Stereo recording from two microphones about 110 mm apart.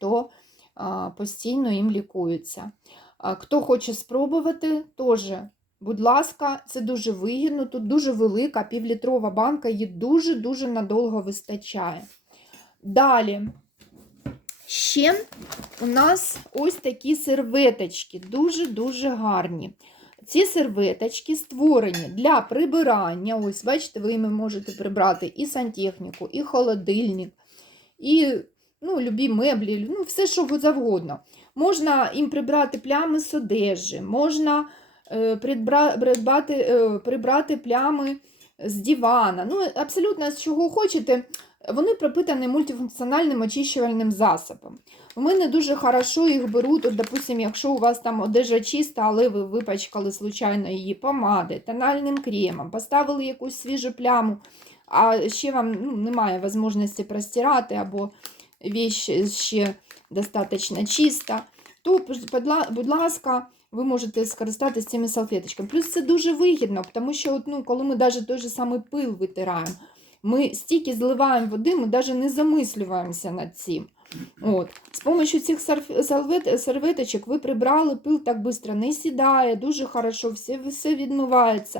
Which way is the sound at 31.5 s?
55° left (ahead or behind).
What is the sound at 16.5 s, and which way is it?
Speech, 60° left (ahead or behind).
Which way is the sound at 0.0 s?
45° left (ahead or behind).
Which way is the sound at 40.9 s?
45° left (ahead or behind).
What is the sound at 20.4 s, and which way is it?
Speech, 60° left (ahead or behind).